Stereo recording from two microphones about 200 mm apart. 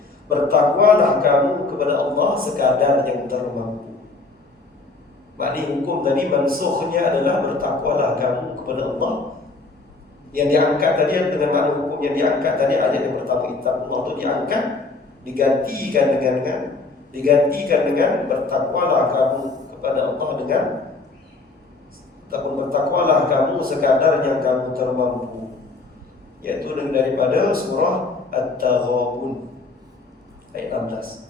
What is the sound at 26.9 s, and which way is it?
Speech, 45° right (ahead or behind).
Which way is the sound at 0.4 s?
45° right (ahead or behind).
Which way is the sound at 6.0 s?
45° right (ahead or behind).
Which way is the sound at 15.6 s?
45° right (ahead or behind).